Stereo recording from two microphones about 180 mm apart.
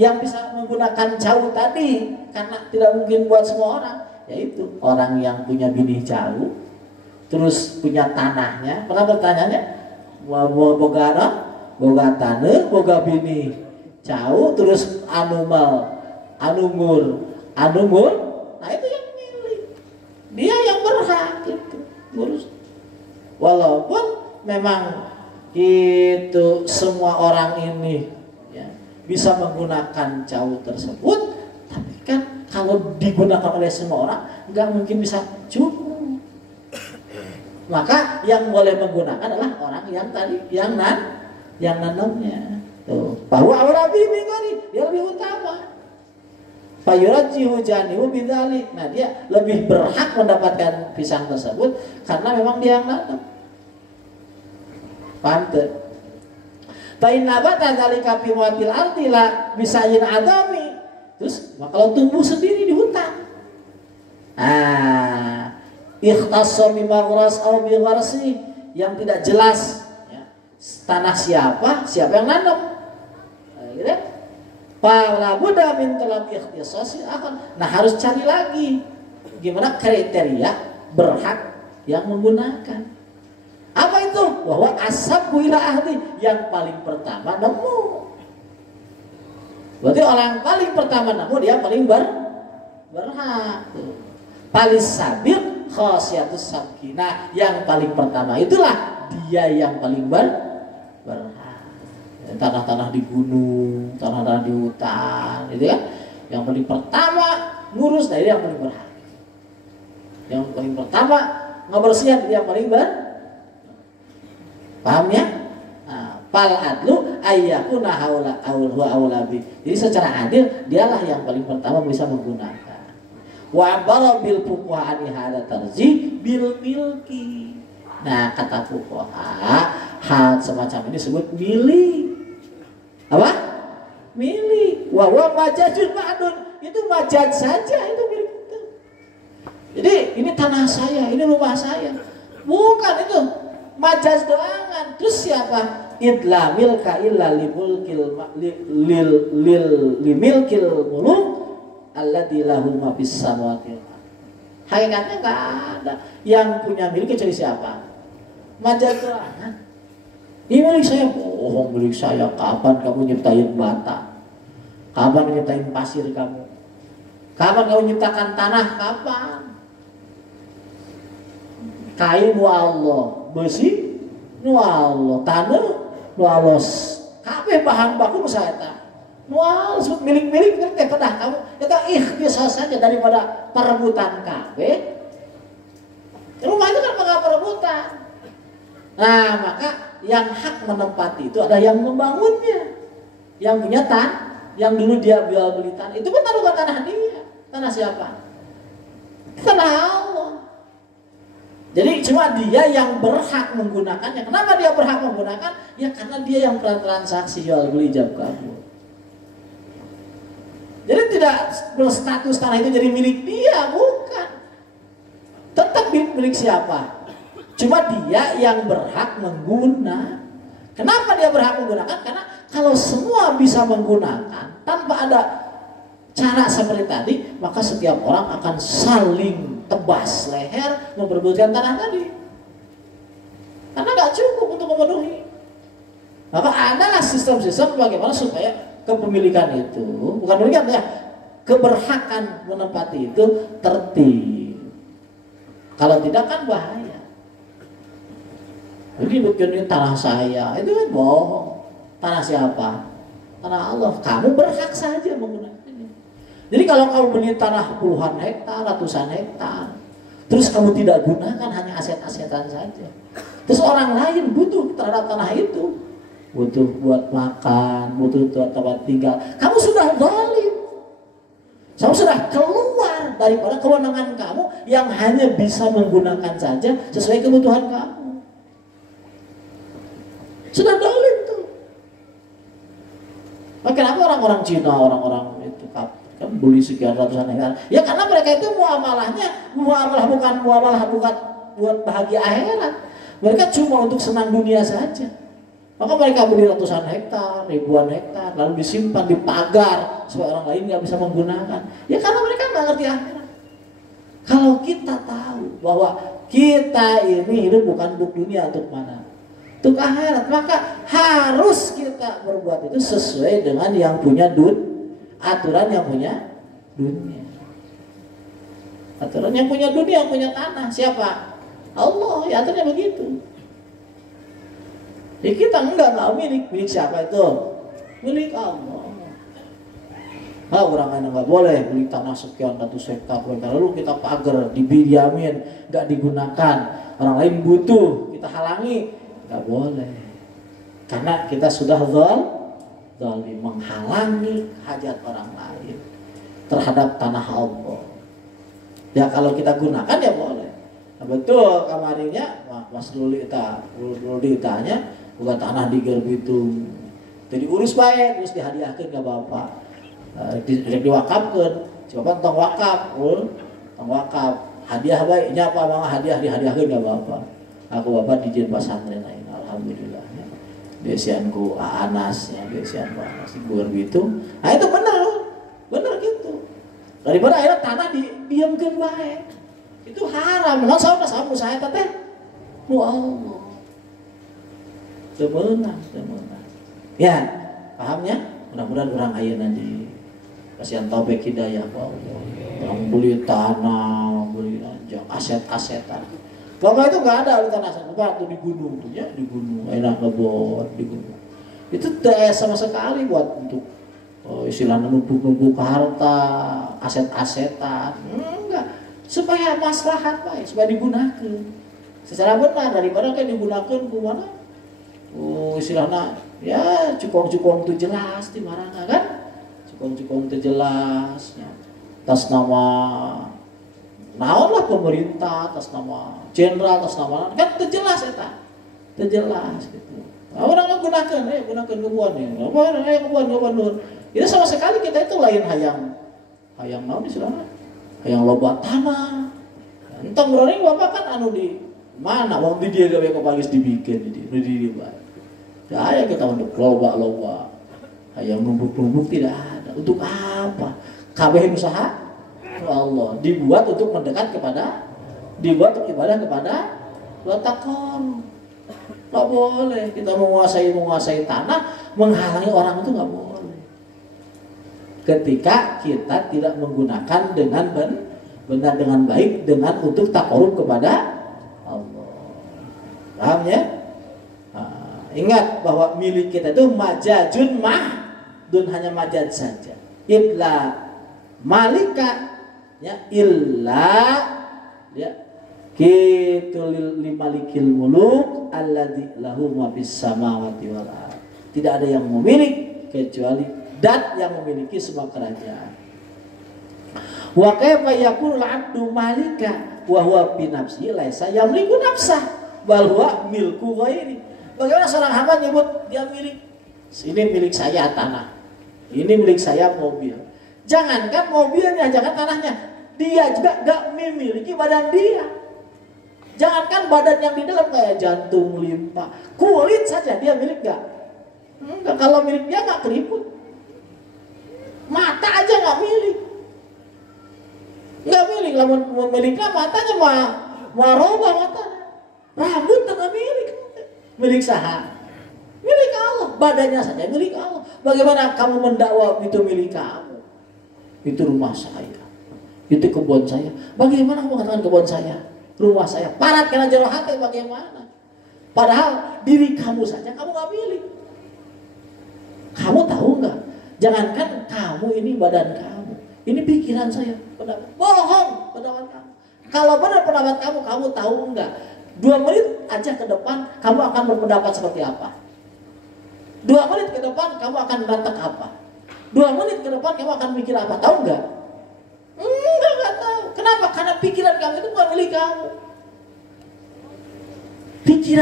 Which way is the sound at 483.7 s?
50° right (ahead or behind).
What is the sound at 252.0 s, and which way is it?
A woman's voice, 50° right (ahead or behind).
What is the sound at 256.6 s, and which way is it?
A woman's voice, 50° right (ahead or behind).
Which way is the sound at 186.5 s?
50° right (ahead or behind).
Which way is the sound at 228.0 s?
50° right (ahead or behind).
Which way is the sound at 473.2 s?
50° right (ahead or behind).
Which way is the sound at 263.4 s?
45° right (ahead or behind).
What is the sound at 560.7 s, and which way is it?
A woman's voice, 50° right (ahead or behind).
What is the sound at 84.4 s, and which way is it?
A woman's voice, 50° right (ahead or behind).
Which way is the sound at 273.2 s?
50° right (ahead or behind).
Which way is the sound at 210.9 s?
45° right (ahead or behind).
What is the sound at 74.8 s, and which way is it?
A woman's voice, 50° right (ahead or behind).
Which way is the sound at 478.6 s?
50° right (ahead or behind).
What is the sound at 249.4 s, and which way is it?
A woman's voice, 50° right (ahead or behind).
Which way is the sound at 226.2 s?
50° right (ahead or behind).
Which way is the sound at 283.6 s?
50° right (ahead or behind).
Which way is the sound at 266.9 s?
50° right (ahead or behind).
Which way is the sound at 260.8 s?
50° right (ahead or behind).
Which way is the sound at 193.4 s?
50° right (ahead or behind).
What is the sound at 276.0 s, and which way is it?
A woman's voice, 50° right (ahead or behind).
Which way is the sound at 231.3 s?
45° right (ahead or behind).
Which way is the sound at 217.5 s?
50° right (ahead or behind).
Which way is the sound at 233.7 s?
50° right (ahead or behind).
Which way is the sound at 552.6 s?
45° right (ahead or behind).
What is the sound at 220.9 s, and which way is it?
A woman's voice, 50° right (ahead or behind).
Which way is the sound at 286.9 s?
45° right (ahead or behind).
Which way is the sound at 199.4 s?
50° right (ahead or behind).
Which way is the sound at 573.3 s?
50° right (ahead or behind).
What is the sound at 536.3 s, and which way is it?
A man's voice, 50° right (ahead or behind).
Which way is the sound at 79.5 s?
50° right (ahead or behind).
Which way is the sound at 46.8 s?
50° right (ahead or behind).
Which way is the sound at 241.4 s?
50° right (ahead or behind).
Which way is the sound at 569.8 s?
50° right (ahead or behind).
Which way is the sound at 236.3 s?
50° right (ahead or behind).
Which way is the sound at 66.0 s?
50° right (ahead or behind).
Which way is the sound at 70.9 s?
50° right (ahead or behind).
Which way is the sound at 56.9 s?
50° right (ahead or behind).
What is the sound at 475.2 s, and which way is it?
A man's voice, 50° right (ahead or behind).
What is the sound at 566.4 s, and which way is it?
A woman's voice, 50° right (ahead or behind).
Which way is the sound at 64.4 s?
45° right (ahead or behind).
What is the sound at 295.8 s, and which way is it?
A woman's voice, 50° right (ahead or behind).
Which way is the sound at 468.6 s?
45° right (ahead or behind).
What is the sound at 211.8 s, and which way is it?
A woman's voice, 50° right (ahead or behind).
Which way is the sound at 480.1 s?
45° right (ahead or behind).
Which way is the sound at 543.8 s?
50° right (ahead or behind).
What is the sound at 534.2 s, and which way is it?
A woman's voice, 50° right (ahead or behind).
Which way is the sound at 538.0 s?
45° right (ahead or behind).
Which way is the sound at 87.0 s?
50° right (ahead or behind).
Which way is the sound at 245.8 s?
50° right (ahead or behind).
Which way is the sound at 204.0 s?
50° right (ahead or behind).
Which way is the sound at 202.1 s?
50° right (ahead or behind).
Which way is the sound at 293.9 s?
50° right (ahead or behind).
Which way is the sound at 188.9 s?
50° right (ahead or behind).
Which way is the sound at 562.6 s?
50° right (ahead or behind).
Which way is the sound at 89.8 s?
45° right (ahead or behind).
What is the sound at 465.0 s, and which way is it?
A man's voice, 50° right (ahead or behind).